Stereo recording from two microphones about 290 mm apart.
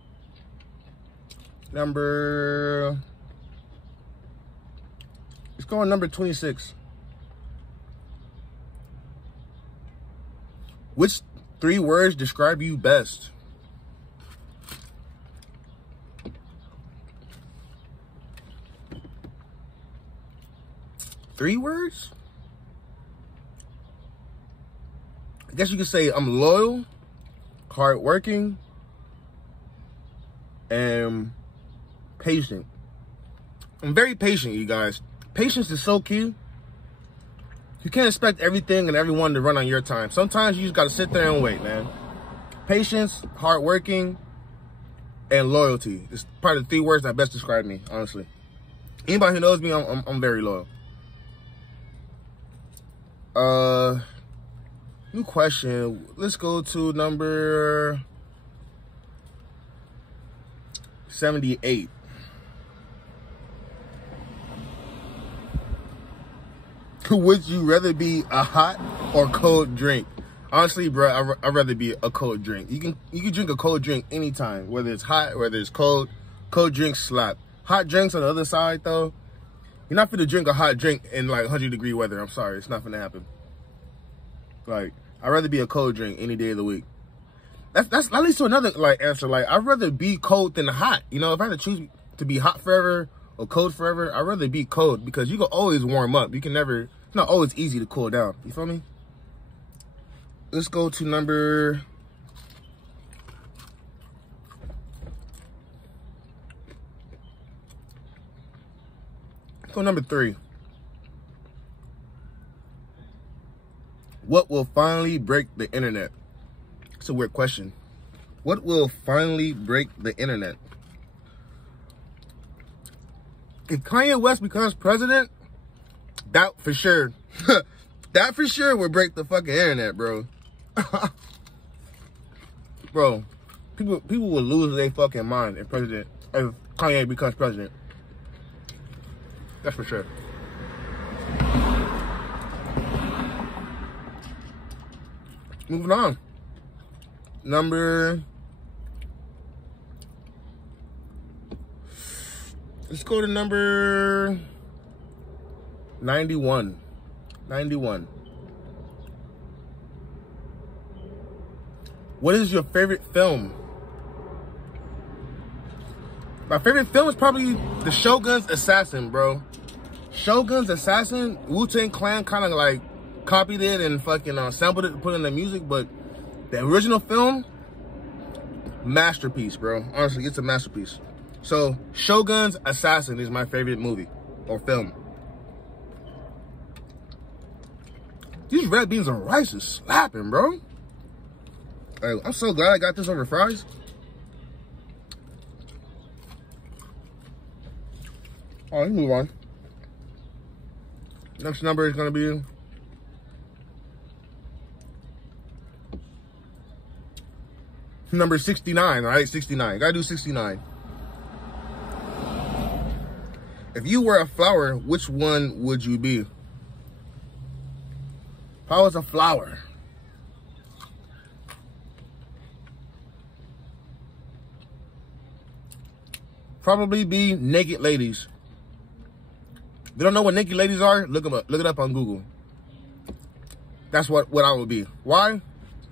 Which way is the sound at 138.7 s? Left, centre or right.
Centre.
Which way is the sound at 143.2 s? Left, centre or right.
Centre.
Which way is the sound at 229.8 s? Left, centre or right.
Centre.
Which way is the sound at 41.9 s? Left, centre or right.
Centre.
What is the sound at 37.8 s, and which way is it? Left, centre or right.
Speech, centre.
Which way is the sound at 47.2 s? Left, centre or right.
Centre.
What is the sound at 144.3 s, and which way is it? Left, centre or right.
Vehicle, left.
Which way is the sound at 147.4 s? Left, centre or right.
Centre.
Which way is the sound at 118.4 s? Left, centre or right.
Centre.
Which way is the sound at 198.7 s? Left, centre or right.
Centre.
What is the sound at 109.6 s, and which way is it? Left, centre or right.
Speech, centre.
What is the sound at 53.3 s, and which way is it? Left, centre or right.
Speech, centre.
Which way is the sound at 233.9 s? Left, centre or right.
Centre.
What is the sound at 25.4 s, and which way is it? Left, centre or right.
Speech, centre.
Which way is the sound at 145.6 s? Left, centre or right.
Centre.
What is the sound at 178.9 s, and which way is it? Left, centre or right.
A man's voice, centre.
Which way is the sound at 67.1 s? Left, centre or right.
Centre.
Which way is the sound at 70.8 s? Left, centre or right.
Centre.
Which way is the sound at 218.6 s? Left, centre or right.
Centre.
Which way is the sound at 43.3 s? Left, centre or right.
Centre.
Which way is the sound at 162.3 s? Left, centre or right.
Centre.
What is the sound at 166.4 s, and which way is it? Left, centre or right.
A man's voice, centre.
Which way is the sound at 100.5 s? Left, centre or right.
Centre.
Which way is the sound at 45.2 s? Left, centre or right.
Centre.